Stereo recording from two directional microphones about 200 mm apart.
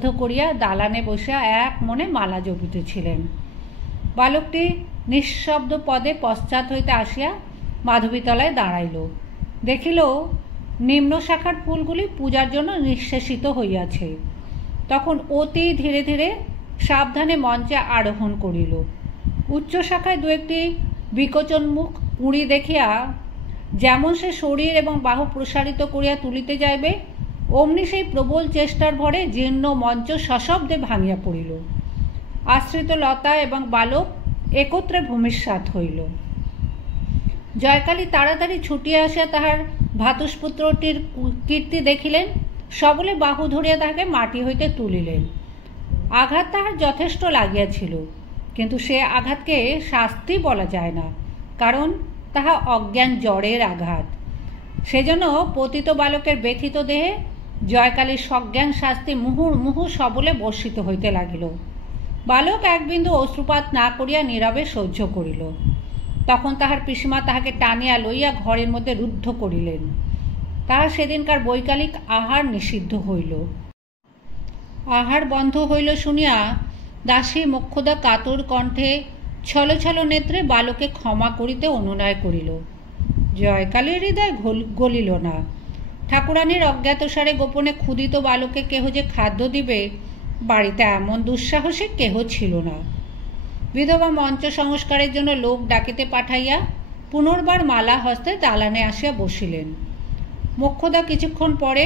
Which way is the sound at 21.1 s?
35° right (ahead or behind).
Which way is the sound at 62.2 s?
40° right (ahead or behind).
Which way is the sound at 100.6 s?
40° right (ahead or behind).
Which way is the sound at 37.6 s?
35° right (ahead or behind).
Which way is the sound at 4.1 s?
35° right (ahead or behind).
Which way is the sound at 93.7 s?
40° right (ahead or behind).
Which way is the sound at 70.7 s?
40° right (ahead or behind).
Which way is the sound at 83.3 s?
40° right (ahead or behind).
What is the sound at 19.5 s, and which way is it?
A woman's voice, 35° right (ahead or behind).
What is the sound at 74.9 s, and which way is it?
A woman's voice, 40° right (ahead or behind).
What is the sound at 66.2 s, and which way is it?
A woman's voice, 35° right (ahead or behind).